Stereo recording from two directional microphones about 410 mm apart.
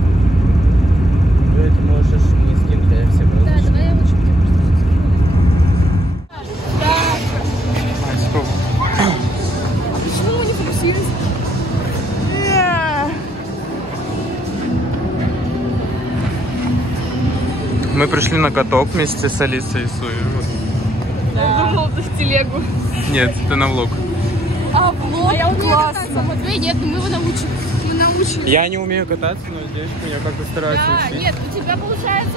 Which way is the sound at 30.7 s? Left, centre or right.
Right.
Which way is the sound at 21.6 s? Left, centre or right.
Centre.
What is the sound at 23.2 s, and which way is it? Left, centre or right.
Speech, centre.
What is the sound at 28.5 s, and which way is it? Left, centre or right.
Speech, centre.